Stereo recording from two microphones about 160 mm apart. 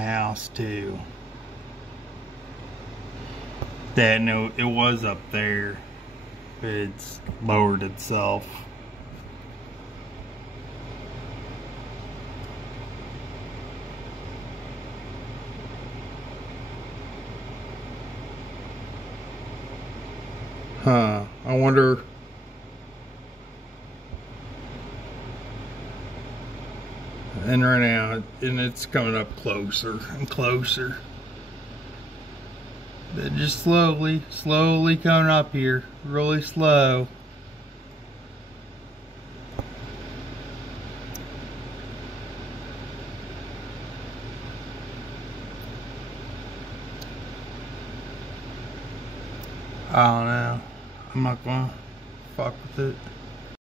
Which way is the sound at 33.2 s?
5° right (ahead or behind).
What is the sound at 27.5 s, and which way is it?
Speech, 20° left (ahead or behind).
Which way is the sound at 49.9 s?
Centre (ahead or behind).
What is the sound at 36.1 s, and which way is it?
Speech, 10° right (ahead or behind).